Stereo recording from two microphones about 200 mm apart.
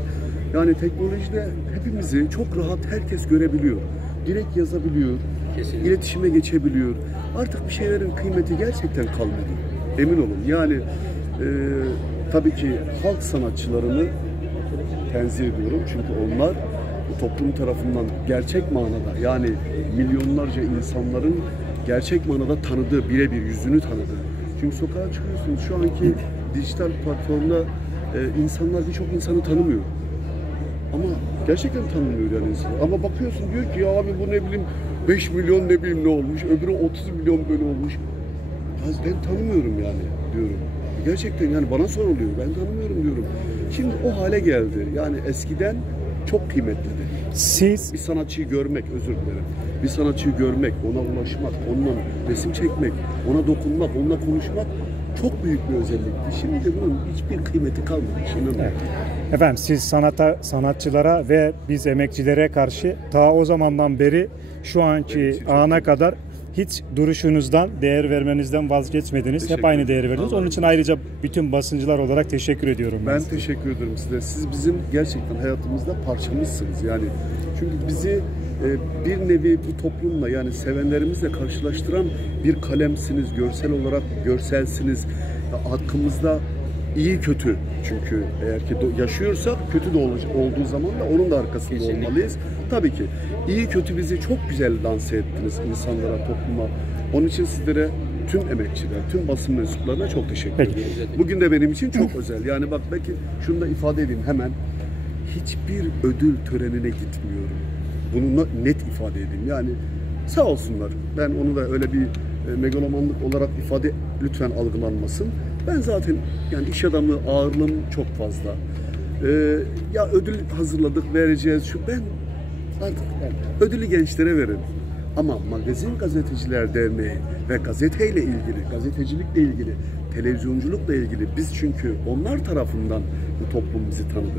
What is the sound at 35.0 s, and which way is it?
A man's voice, 5° right (ahead or behind).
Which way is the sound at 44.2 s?
5° right (ahead or behind).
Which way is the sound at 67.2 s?
50° right (ahead or behind).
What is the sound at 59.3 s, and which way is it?
Speech, 50° right (ahead or behind).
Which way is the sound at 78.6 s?
15° right (ahead or behind).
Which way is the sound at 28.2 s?
5° right (ahead or behind).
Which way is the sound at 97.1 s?
10° right (ahead or behind).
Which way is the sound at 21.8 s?
5° right (ahead or behind).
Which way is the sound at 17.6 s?
10° right (ahead or behind).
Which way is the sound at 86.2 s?
10° right (ahead or behind).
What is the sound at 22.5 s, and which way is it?
A man's voice, 5° right (ahead or behind).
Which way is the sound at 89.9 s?
15° right (ahead or behind).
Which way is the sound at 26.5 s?
10° right (ahead or behind).